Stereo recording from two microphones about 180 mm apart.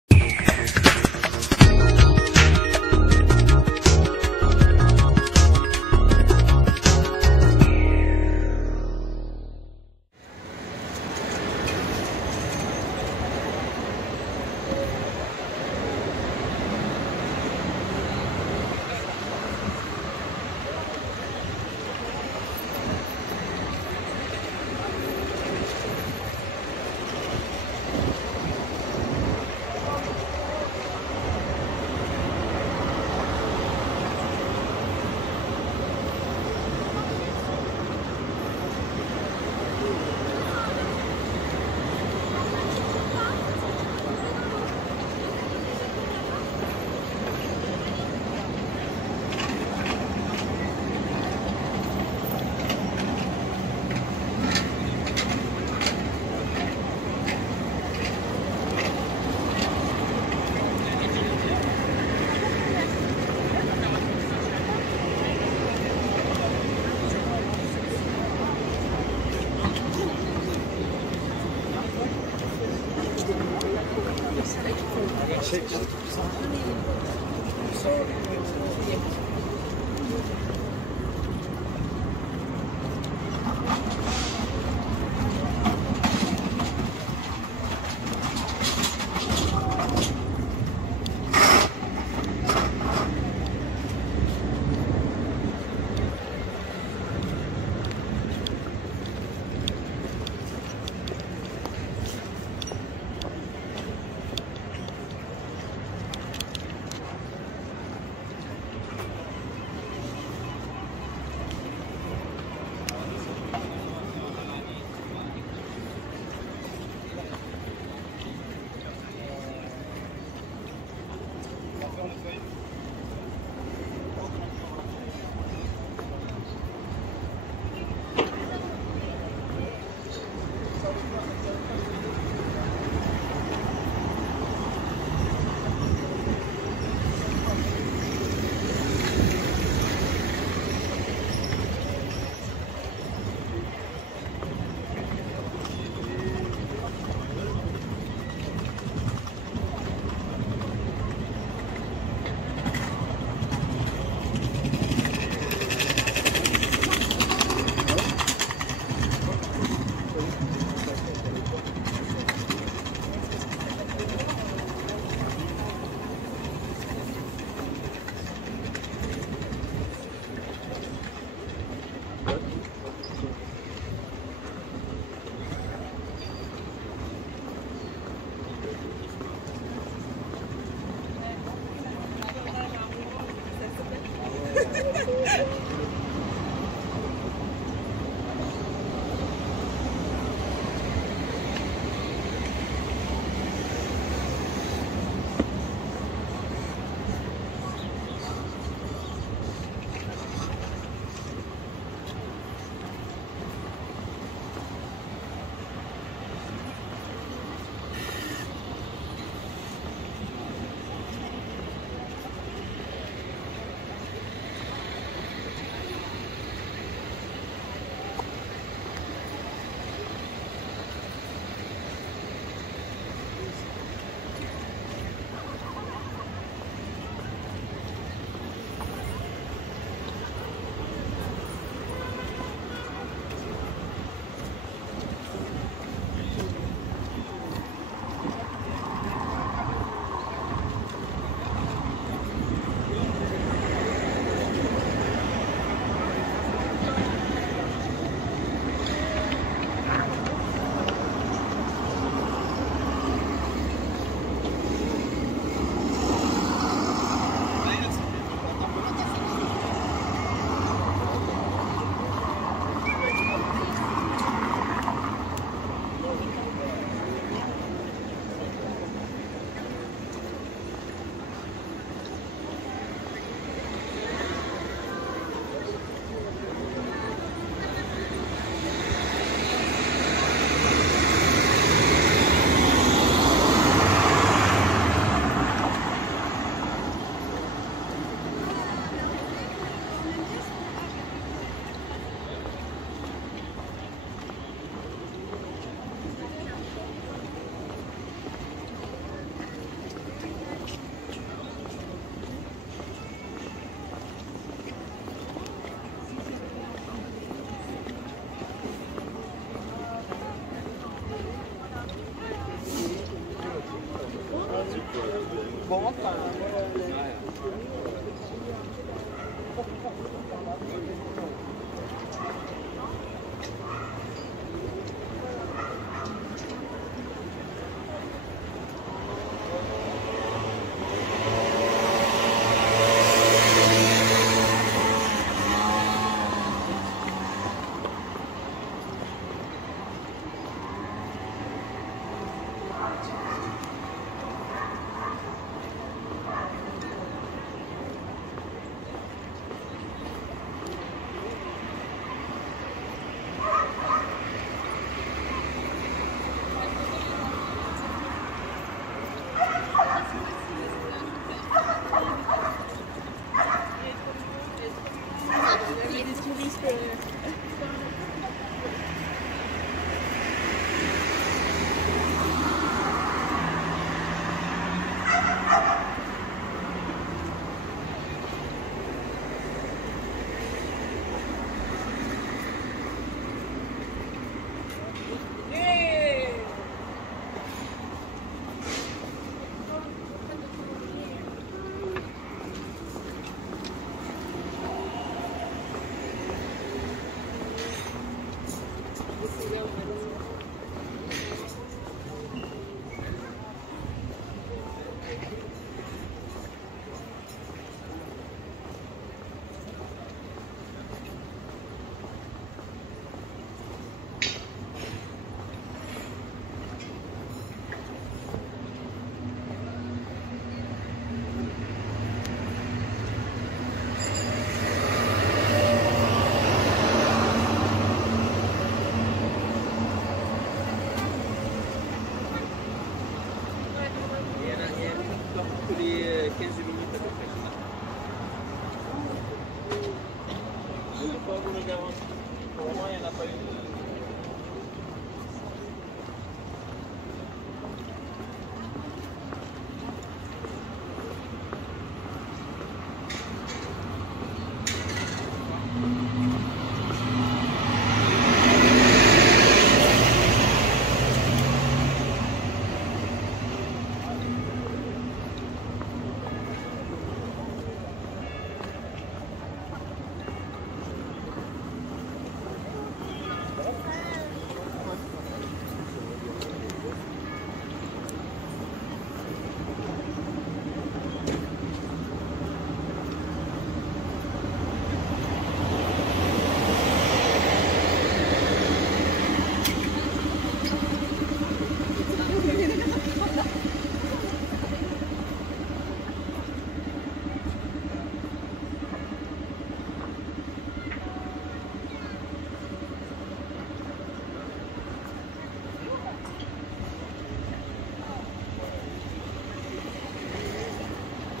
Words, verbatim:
먹었다.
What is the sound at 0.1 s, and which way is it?
Music, centre (ahead or behind).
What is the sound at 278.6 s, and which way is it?
Music, 60° right (ahead or behind).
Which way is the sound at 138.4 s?
60° right (ahead or behind).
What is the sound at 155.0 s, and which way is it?
Vehicle, 45° left (ahead or behind).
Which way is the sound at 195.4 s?
20° right (ahead or behind).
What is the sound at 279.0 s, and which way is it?
Vehicle, 60° right (ahead or behind).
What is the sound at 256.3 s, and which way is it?
Vehicle, 25° right (ahead or behind).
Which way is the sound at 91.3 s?
50° right (ahead or behind).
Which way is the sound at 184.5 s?
60° right (ahead or behind).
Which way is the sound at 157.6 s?
5° left (ahead or behind).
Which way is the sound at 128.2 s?
35° left (ahead or behind).